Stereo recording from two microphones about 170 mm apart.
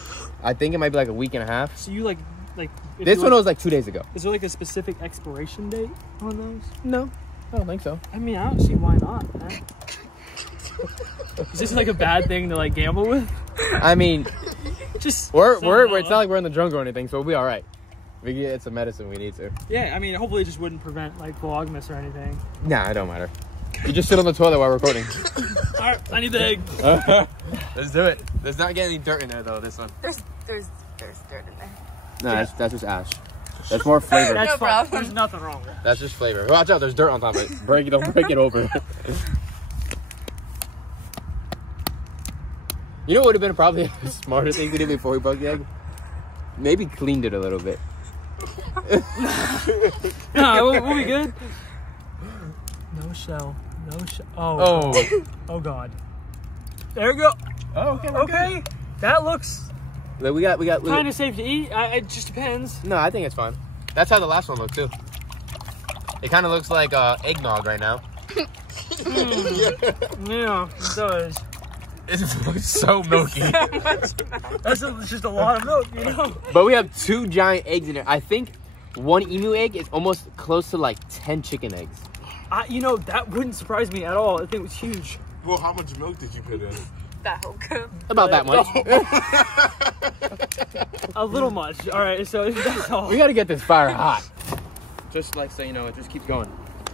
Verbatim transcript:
I think it might be like a week and a half. So you like, like... This one like, was like two days ago. Is there like a specific expiration date on those? No, I don't think so. I mean, I don't see why not, man. Is this like a bad thing to like gamble with? I mean, just we're we're it's not like we're in the jungle or anything, so we'll be all right. We get it's a medicine we need to. Yeah, I mean, hopefully it just wouldn't prevent like Vlogmas or anything. Nah, it don't matter. You just sit on the toilet while recording. All right, I need the egg. Let's do it. There's not getting any dirt in there though. This one. There's there's there's dirt in there. No, yeah. that's that's just ash. That's more flavor. That's no problem. There's nothing wrong with it. That's just flavor. Watch out, there's dirt on top of it. Break it, don't break it over. You know what would have been probably a smarter thing to do before we broke the egg? Maybe cleaned it a little bit. No, we'll, we'll be good. No shell. No shell. Oh. Oh. Oh, God. There we go. Oh, okay. Okay. Good. That looks... We got, we got... Kind of safe to eat. I, it just depends. No, I think it's fine. That's how the last one looked, too. It kind of looks like uh, eggnog right now. Mm. Yeah, it does. It's so milky. That's a, just a lot of milk, you know? But we have two giant eggs in it. I think one emu egg is almost close to like ten chicken eggs. Uh, you know, that wouldn't surprise me at all. I think it was huge. Well, how much milk did you put in? That whole cup. About that much. A little much. All right, so that's all. We got to get this fire hot. Just like so you know, it just keeps going.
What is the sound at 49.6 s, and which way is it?
Speech, 60° left (ahead or behind).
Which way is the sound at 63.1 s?
30° right (ahead or behind).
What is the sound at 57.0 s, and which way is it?
Speech, 20° left (ahead or behind).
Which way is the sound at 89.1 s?
65° left (ahead or behind).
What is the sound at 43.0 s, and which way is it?
Speech, 25° right (ahead or behind).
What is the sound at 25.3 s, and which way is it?
Speech, 50° left (ahead or behind).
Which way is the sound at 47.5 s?
10° right (ahead or behind).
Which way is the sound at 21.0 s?
5° left (ahead or behind).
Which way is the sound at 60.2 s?
15° right (ahead or behind).